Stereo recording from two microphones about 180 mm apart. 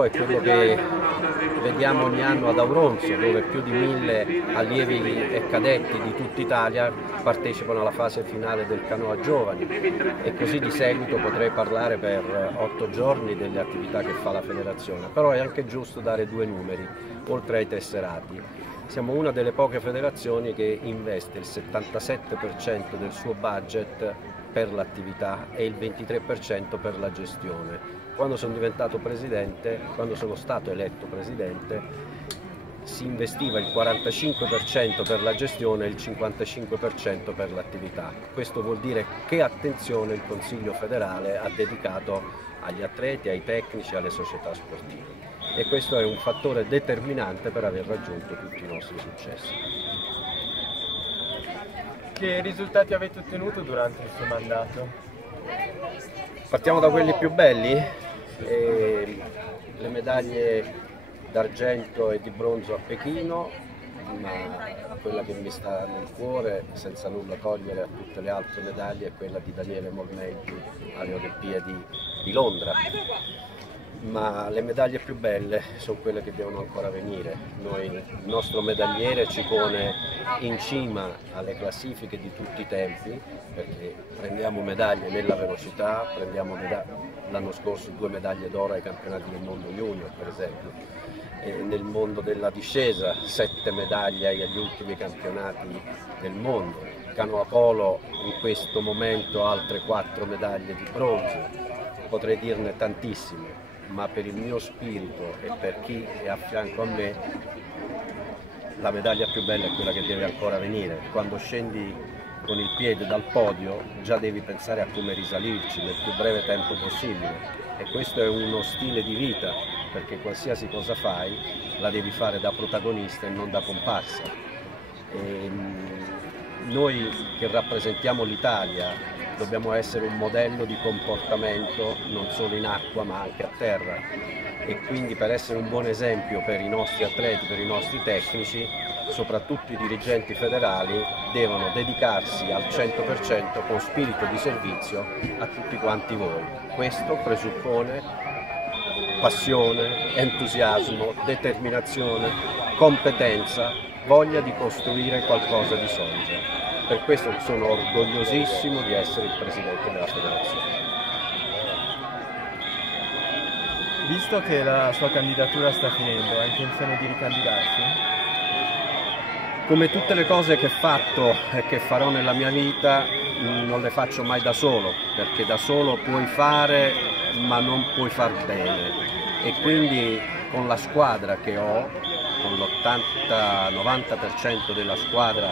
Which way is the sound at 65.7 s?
5° left (ahead or behind).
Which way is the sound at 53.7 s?
20° left (ahead or behind).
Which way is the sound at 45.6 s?
5° left (ahead or behind).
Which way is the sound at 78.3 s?
Centre (ahead or behind).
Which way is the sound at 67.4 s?
5° left (ahead or behind).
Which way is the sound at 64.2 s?
Centre (ahead or behind).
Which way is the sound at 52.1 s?
5° left (ahead or behind).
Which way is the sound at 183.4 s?
Centre (ahead or behind).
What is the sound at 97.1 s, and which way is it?
Speech, centre (ahead or behind).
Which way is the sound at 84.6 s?
Centre (ahead or behind).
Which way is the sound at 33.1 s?
Centre (ahead or behind).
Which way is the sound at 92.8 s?
Centre (ahead or behind).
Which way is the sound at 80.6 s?
5° left (ahead or behind).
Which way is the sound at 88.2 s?
Centre (ahead or behind).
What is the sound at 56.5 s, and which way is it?
A man's voice, centre (ahead or behind).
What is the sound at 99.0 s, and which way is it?
Speech, centre (ahead or behind).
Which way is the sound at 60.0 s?
Centre (ahead or behind).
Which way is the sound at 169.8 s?
5° left (ahead or behind).